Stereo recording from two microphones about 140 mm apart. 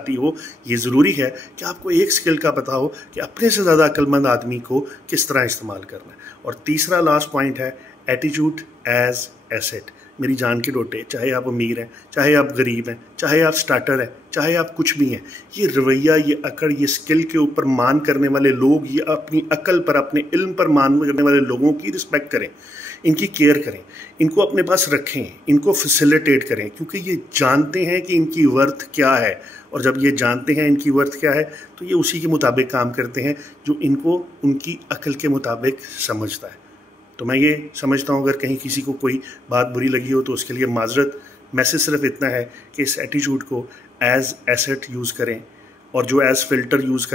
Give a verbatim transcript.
हो, ये ज़रूरी है कि आपको एक स्किल का पता हो कि अपने से ज़्यादा अक्लमंद आदमी को किस तरह इस्तेमाल करना है। और तीसरा लास्ट पॉइंट है एटीट्यूड एज एसेट। मेरी जान के डोटे, चाहे आप अमीर हैं, चाहे आप गरीब हैं, चाहे आप स्टार्टर हैं, चाहे आप कुछ भी हैं, ये रवैया, ये अकड़, ये स्किल के ऊपर मान करने वाले लोग, ये अपनी अकल पर, अपने इल्म पर मान करने वाले लोगों की रिस्पेक्ट करें, इनकी केयर करें, इनको अपने पास रखें, इनको फैसिलिटेट करें, क्योंकि ये जानते हैं कि इनकी वर्थ क्या है। और जब ये जानते हैं इनकी वर्थ क्या है तो ये उसी के मुताबिक काम करते हैं जो इनको उनकी अकल के मुताबिक समझता है। तो मैं ये समझता हूँ अगर कहीं किसी को कोई बात बुरी लगी हो तो उसके लिए माजरत। मैसेज सिर्फ इतना है कि इस एटीट्यूड को एज एसेट यूज़ करें और जो एज फिल्टर यूज़ करें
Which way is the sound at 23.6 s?
20° right (ahead or behind).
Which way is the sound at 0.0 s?
20° right (ahead or behind).